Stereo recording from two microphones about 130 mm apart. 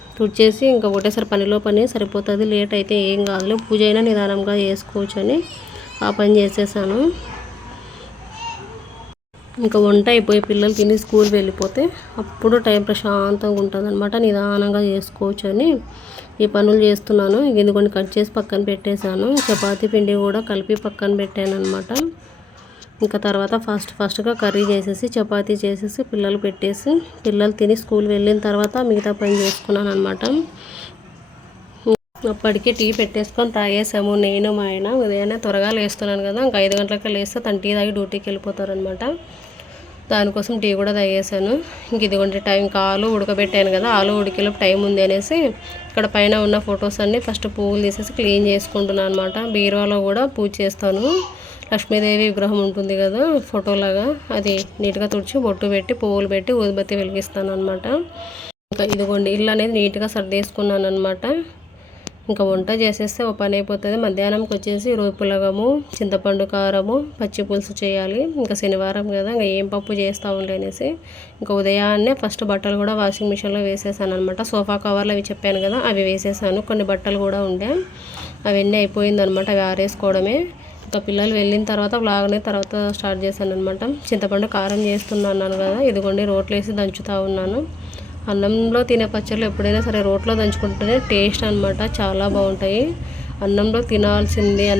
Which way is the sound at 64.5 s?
35° left (ahead or behind).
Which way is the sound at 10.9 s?
20° left (ahead or behind).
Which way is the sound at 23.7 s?
10° left (ahead or behind).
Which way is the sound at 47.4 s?
10° left (ahead or behind).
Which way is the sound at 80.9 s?
30° left (ahead or behind).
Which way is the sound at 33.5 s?
10° left (ahead or behind).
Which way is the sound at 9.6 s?
5° left (ahead or behind).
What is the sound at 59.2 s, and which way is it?
Speech, 15° left (ahead or behind).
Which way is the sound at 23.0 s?
10° left (ahead or behind).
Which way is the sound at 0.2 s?
10° left (ahead or behind).